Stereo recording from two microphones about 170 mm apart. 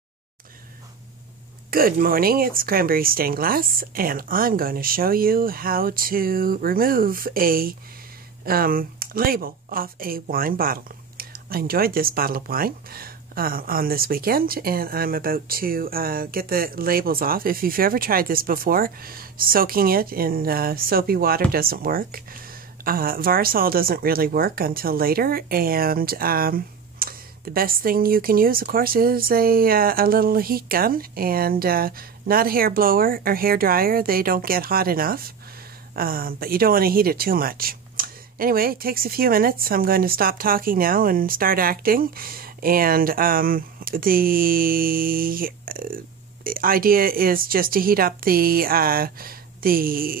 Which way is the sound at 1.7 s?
60° right (ahead or behind).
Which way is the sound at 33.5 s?
60° right (ahead or behind).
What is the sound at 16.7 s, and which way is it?
Speech, 60° right (ahead or behind).